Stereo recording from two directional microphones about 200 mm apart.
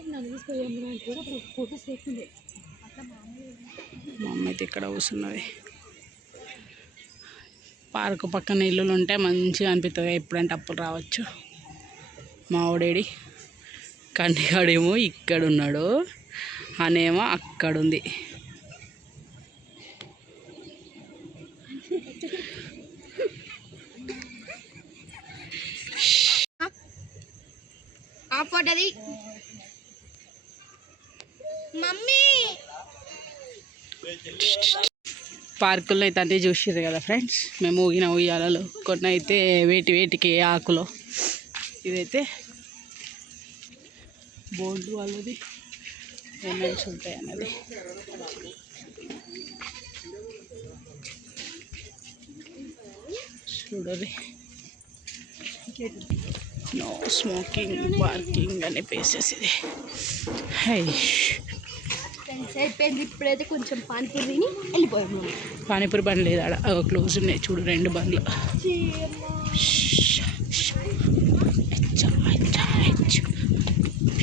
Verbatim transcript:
మా అమ్మ అయితే ఇక్కడ కూర్చున్నది. పార్కు పక్కన ఇల్లులు ఉంటే మంచిగా అనిపిస్తుంది, ఎప్పుడంటే అప్పుడు రావచ్చు. మా ఓడేడి కంటిగాడేమో ఇక్కడ ఉన్నాడు, అనేమో అక్కడుంది. పార్కుల్లో అయితే అన్నీ చూసిర్రు కదా ఫ్రెండ్స్. మేము ఊగిన ఉయ్యాలలో కొన్ని అయితే వేటి వేటికి ఆకులో, ఇదైతే బోర్డు వాళ్ళది ఏమేమి ఉంటాయి అన్నది. చూడండి, నో స్మోకింగ్ పార్కింగ్ అనే ప్లేసెస్ ఇది. హై అయిపోయింది. ఇప్పుడైతే కొంచెం పానీపూరి తిని వెళ్ళిపోయాము. పానీపూరి బండ్లు లేదు ఆడ, క్లోజ్ ఉన్నాయి చూడు, రెండు బండ్లు.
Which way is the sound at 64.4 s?
30° left (ahead or behind).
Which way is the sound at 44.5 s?
10° right (ahead or behind).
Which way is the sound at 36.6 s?
10° left (ahead or behind).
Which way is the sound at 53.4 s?
10° left (ahead or behind).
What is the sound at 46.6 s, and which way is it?
Speech, 10° left (ahead or behind).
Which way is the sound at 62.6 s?
55° left (ahead or behind).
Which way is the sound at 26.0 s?
Centre (ahead or behind).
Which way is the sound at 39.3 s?
15° right (ahead or behind).